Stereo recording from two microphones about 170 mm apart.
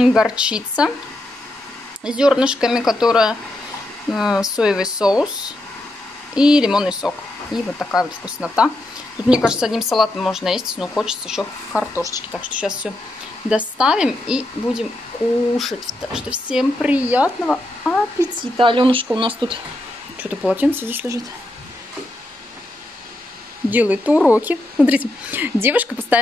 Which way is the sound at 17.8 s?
5° right (ahead or behind).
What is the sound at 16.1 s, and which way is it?
Speech, 5° right (ahead or behind).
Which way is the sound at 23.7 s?
10° right (ahead or behind).